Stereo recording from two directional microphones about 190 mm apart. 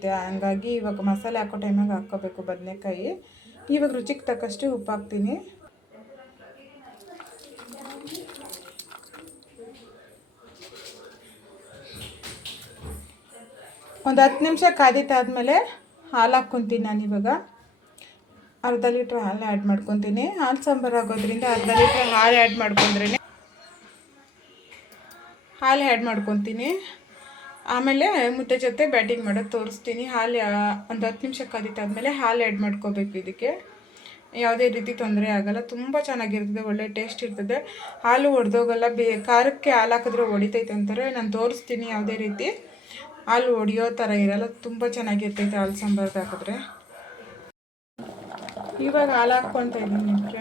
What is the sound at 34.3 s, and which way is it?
Speech, centre (ahead or behind).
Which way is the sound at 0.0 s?
15° left (ahead or behind).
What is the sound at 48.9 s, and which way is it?
A woman's voice, 25° left (ahead or behind).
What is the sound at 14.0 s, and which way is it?
Speech, 15° left (ahead or behind).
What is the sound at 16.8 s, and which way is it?
A woman's voice, 15° left (ahead or behind).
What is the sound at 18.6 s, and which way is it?
A woman's voice, 15° left (ahead or behind).